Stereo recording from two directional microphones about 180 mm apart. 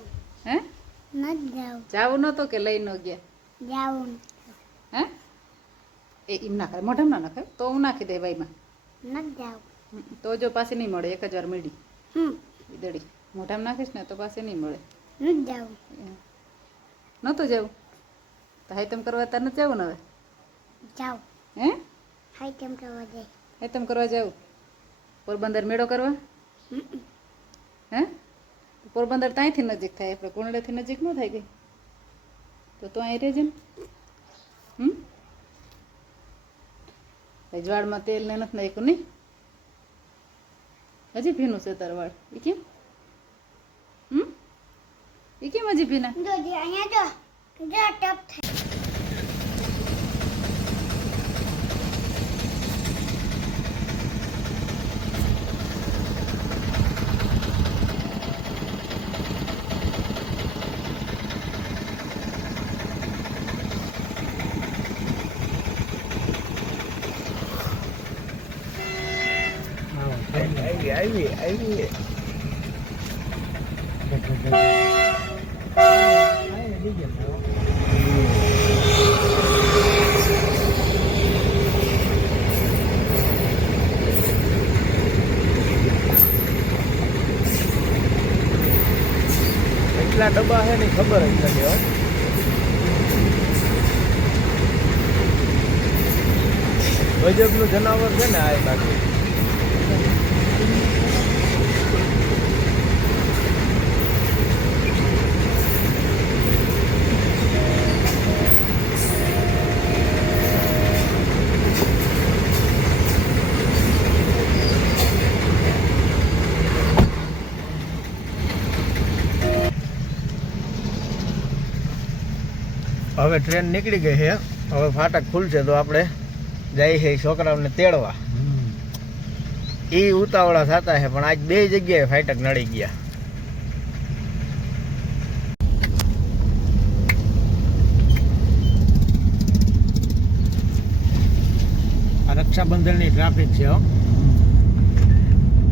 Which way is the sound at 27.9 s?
15° right (ahead or behind).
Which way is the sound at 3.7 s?
Centre (ahead or behind).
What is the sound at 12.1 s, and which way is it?
Speech, 5° left (ahead or behind).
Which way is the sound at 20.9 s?
Centre (ahead or behind).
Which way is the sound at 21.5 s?
20° right (ahead or behind).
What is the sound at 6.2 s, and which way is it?
A woman's voice, 15° right (ahead or behind).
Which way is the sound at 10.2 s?
10° right (ahead or behind).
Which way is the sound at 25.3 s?
10° right (ahead or behind).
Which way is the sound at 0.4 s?
Centre (ahead or behind).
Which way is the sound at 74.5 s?
45° left (ahead or behind).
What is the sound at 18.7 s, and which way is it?
Speech, 20° right (ahead or behind).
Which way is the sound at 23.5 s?
20° right (ahead or behind).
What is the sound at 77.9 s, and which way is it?
Vehicle, 45° left (ahead or behind).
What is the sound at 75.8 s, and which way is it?
Train, 35° left (ahead or behind).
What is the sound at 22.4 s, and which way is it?
A woman's voice, 5° left (ahead or behind).